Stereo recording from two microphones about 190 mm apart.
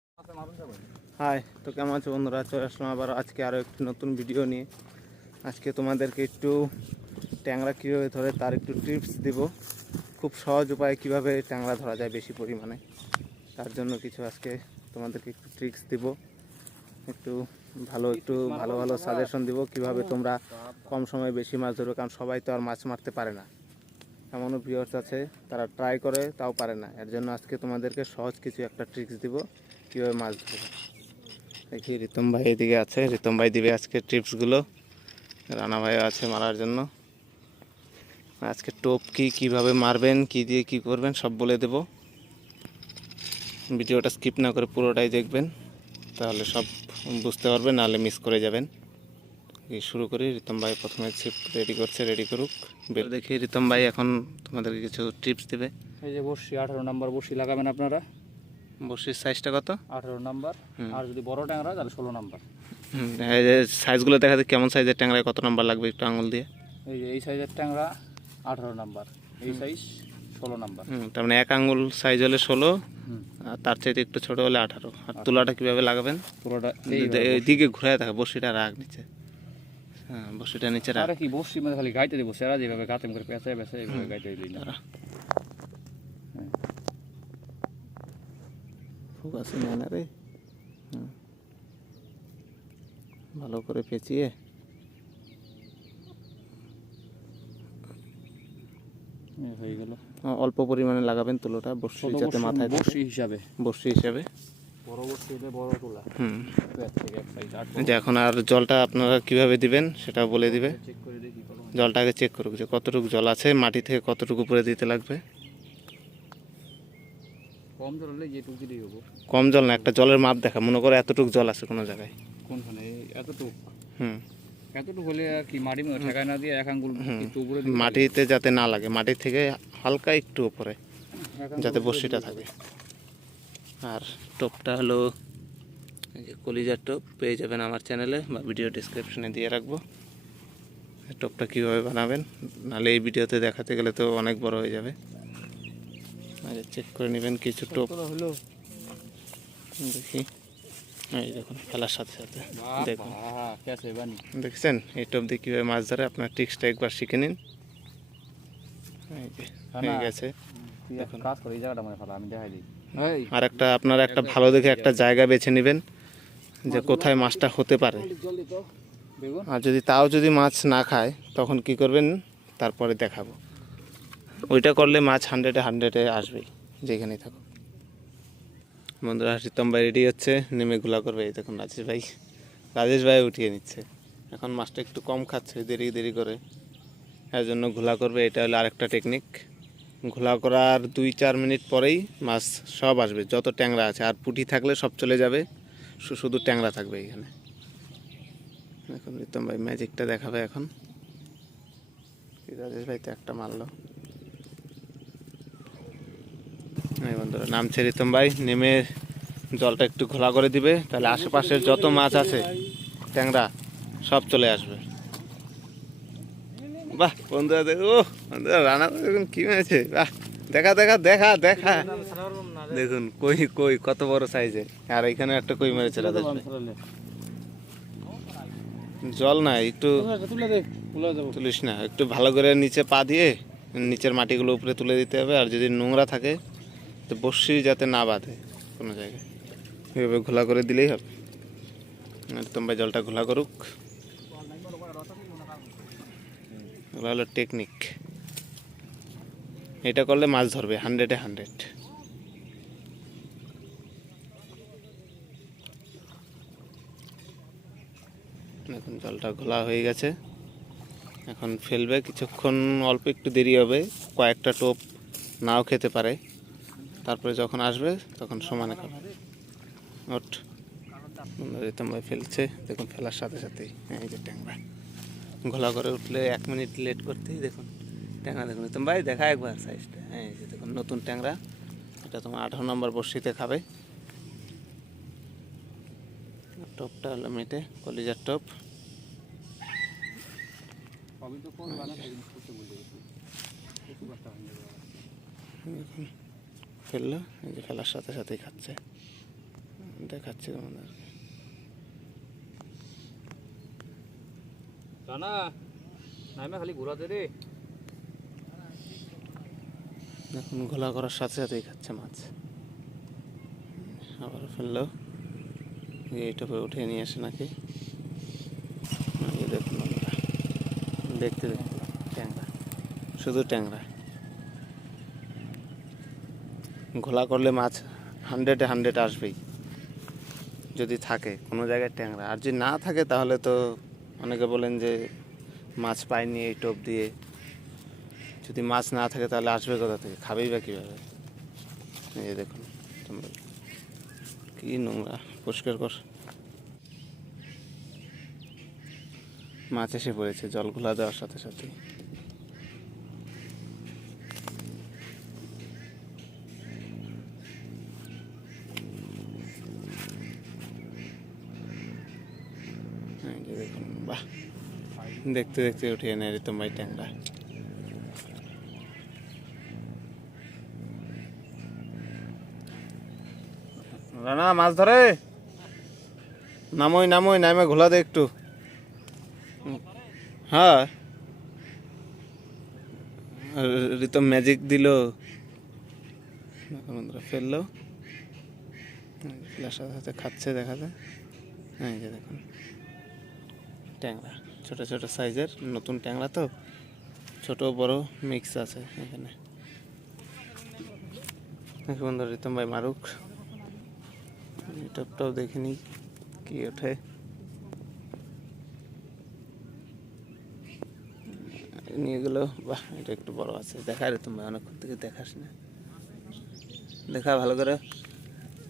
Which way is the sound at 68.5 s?
15° left (ahead or behind).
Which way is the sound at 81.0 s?
35° left (ahead or behind).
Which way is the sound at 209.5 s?
5° left (ahead or behind).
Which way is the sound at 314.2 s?
Centre (ahead or behind).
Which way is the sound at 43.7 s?
5° right (ahead or behind).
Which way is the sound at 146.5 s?
Centre (ahead or behind).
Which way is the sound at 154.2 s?
Centre (ahead or behind).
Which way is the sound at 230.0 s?
25° right (ahead or behind).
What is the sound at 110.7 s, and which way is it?
Speech, 50° left (ahead or behind).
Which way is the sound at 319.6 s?
45° left (ahead or behind).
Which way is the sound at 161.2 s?
30° left (ahead or behind).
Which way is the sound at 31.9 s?
25° left (ahead or behind).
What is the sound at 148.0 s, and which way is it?
Speech, 25° left (ahead or behind).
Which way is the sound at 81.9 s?
55° left (ahead or behind).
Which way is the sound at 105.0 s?
15° left (ahead or behind).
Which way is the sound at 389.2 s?
Centre (ahead or behind).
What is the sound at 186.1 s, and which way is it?
Speech, centre (ahead or behind).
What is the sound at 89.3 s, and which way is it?
Speech, 15° left (ahead or behind).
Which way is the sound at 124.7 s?
45° left (ahead or behind).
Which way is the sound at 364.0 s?
Centre (ahead or behind).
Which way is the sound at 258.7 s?
Centre (ahead or behind).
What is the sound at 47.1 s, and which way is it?
Speech, centre (ahead or behind).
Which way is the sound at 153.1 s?
40° left (ahead or behind).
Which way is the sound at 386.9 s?
5° left (ahead or behind).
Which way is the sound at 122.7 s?
45° left (ahead or behind).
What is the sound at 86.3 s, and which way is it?
Stomach rumble, 50° left (ahead or behind).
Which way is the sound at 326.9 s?
5° right (ahead or behind).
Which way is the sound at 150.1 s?
Centre (ahead or behind).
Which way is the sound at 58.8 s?
Centre (ahead or behind).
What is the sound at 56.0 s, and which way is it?
Speech, 30° left (ahead or behind).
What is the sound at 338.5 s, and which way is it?
Speech, 5° left (ahead or behind).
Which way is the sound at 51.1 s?
15° left (ahead or behind).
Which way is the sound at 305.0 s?
20° right (ahead or behind).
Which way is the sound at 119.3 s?
5° left (ahead or behind).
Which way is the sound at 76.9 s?
60° left (ahead or behind).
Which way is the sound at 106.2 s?
5° right (ahead or behind).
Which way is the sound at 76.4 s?
45° left (ahead or behind).